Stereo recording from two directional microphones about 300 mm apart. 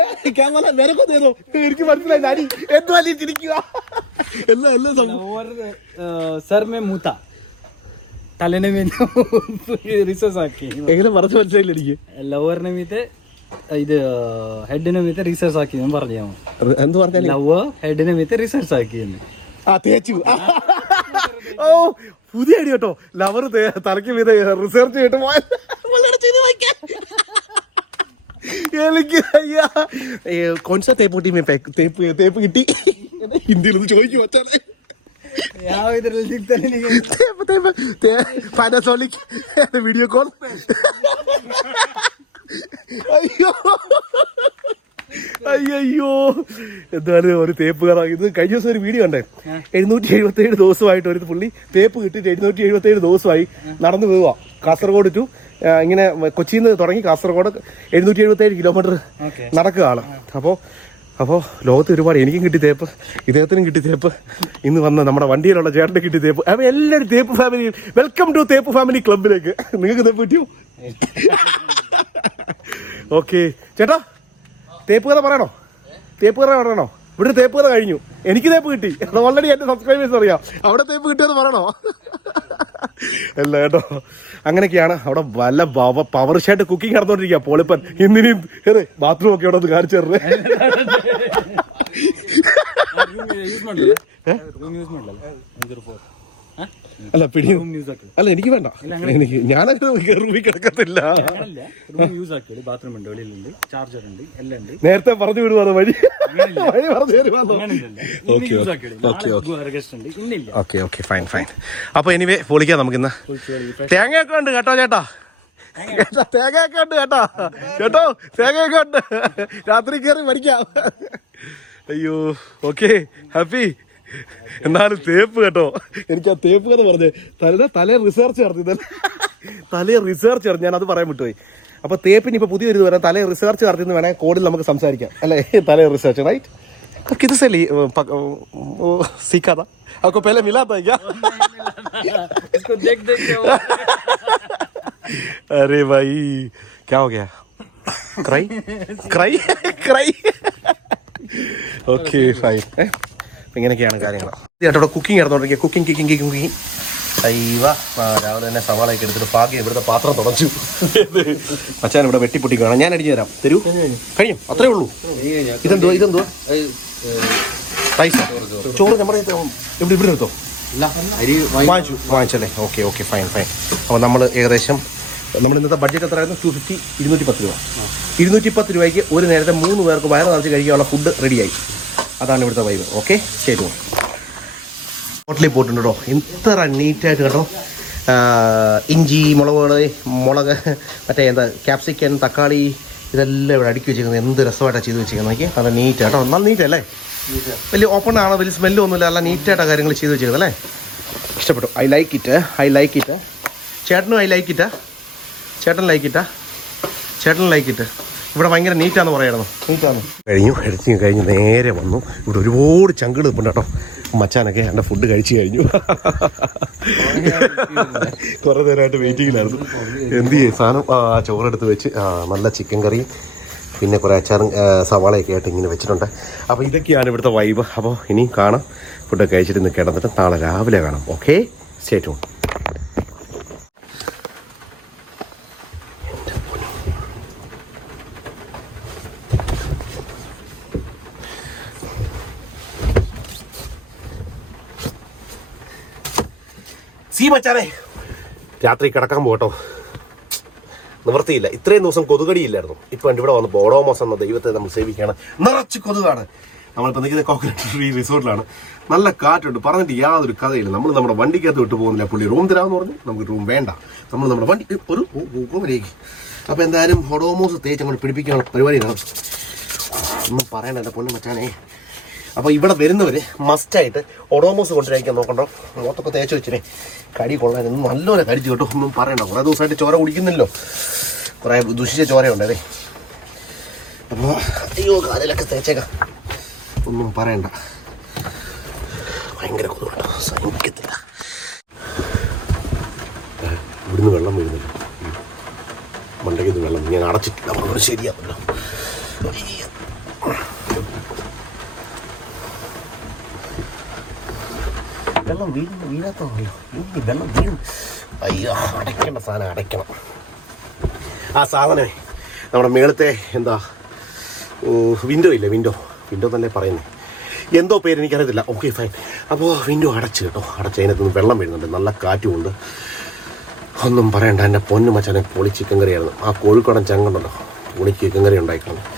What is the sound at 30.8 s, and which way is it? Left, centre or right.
Speech, centre.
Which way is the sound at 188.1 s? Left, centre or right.
Centre.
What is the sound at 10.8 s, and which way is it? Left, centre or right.
Speech, centre.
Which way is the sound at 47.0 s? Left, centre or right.
Centre.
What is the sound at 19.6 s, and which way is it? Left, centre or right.
Speech, left.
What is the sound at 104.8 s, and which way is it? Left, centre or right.
Speech, centre.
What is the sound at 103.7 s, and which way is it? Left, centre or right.
Speech, right.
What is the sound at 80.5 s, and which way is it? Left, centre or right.
Speech, centre.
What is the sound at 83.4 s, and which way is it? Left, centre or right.
A man's voice, centre.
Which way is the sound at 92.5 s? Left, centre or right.
Centre.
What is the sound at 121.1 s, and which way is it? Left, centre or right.
Speech, centre.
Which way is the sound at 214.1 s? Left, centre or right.
Right.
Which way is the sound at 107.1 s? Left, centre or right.
Left.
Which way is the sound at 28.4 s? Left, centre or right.
Centre.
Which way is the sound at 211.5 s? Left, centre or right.
Centre.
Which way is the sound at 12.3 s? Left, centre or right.
Centre.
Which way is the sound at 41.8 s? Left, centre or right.
Centre.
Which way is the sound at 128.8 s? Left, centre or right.
Centre.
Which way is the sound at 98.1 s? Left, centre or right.
Centre.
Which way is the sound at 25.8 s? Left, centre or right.
Left.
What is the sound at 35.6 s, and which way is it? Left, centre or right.
Speech, left.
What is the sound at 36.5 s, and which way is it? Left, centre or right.
Speech, centre.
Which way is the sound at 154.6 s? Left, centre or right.
Centre.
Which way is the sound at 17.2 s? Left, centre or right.
Centre.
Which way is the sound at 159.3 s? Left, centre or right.
Centre.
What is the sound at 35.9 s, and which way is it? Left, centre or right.
Speech, centre.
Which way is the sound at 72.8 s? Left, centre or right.
Centre.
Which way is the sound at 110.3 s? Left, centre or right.
Centre.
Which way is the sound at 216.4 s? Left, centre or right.
Right.